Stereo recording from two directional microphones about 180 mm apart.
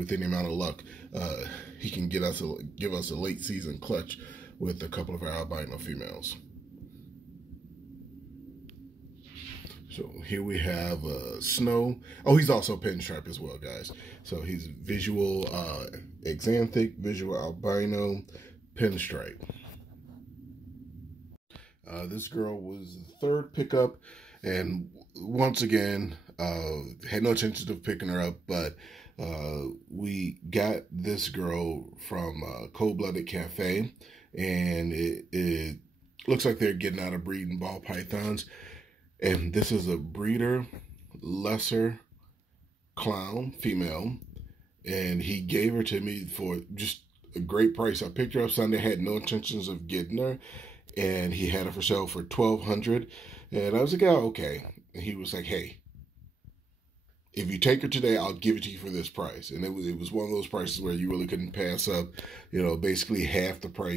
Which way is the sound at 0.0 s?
5° left (ahead or behind).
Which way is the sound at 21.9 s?
10° left (ahead or behind).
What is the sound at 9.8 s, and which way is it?
Speech, 10° left (ahead or behind).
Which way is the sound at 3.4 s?
10° left (ahead or behind).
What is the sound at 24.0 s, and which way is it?
Speech, 5° left (ahead or behind).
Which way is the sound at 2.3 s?
10° right (ahead or behind).